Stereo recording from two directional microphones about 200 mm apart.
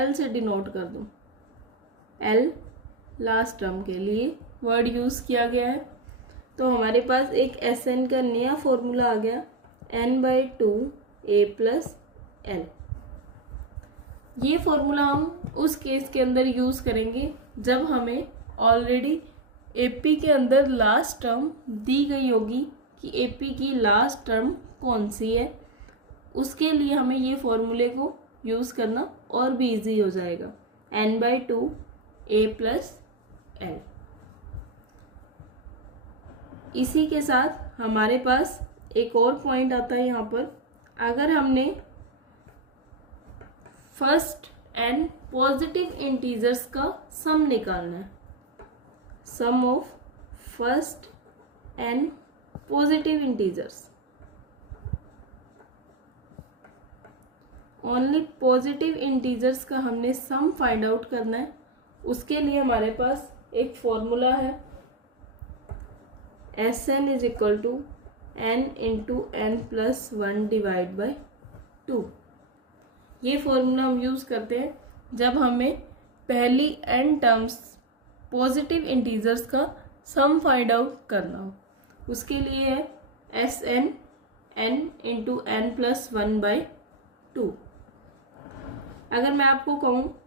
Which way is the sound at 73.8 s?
85° right.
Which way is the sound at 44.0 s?
90° right.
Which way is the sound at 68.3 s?
90° right.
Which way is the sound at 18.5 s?
90° right.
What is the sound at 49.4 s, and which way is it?
A woman's voice, 90° right.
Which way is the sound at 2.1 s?
90° right.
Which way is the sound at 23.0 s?
90° right.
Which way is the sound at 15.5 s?
90° right.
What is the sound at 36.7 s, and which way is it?
Speech, 90° right.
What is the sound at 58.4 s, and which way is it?
A woman's voice, 90° right.